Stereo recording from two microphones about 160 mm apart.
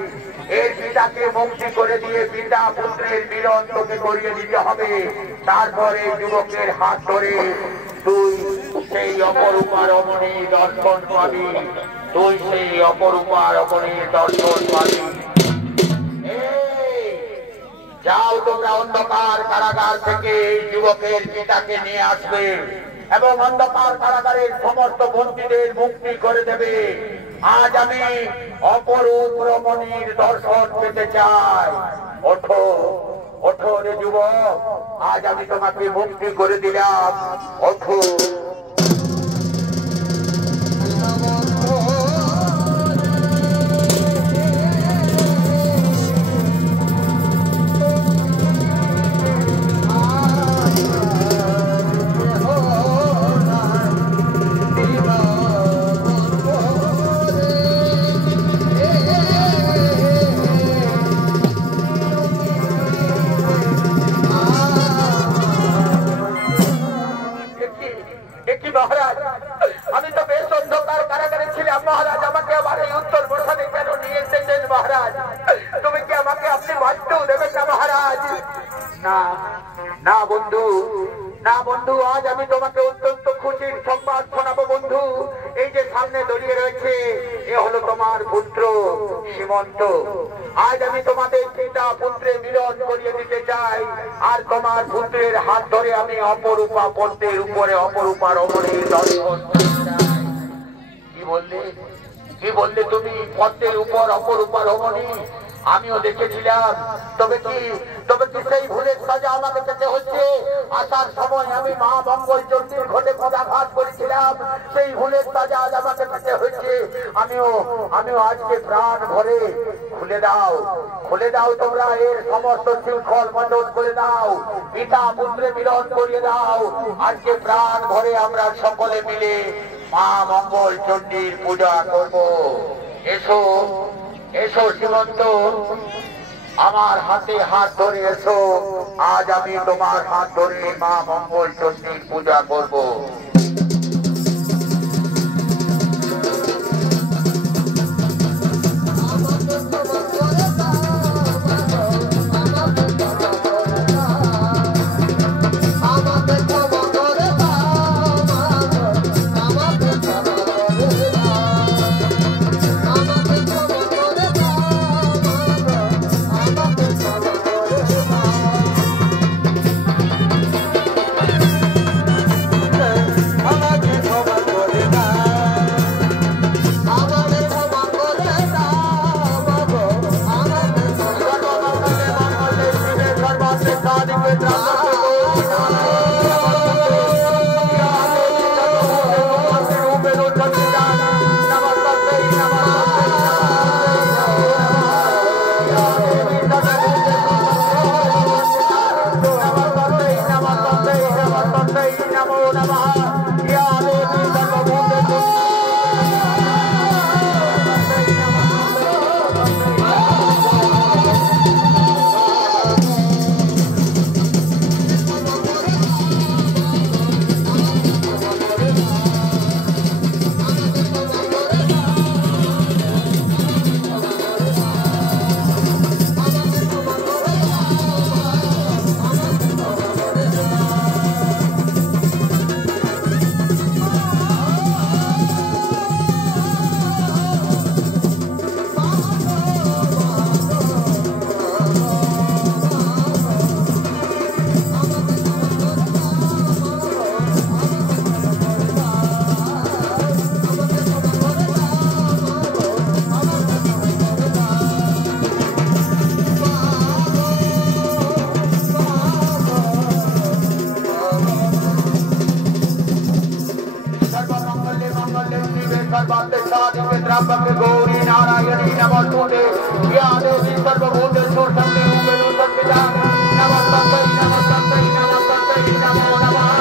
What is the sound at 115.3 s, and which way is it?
Speech, 20° right (ahead or behind).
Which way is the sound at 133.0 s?
60° right (ahead or behind).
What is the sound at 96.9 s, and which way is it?
A man's voice, 25° right (ahead or behind).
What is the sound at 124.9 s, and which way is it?
A man's voice, 30° right (ahead or behind).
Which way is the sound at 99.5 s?
50° left (ahead or behind).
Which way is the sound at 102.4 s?
30° right (ahead or behind).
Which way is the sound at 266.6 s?
40° right (ahead or behind).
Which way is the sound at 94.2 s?
20° right (ahead or behind).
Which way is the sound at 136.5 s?
50° right (ahead or behind).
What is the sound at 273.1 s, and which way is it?
Music, 45° right (ahead or behind).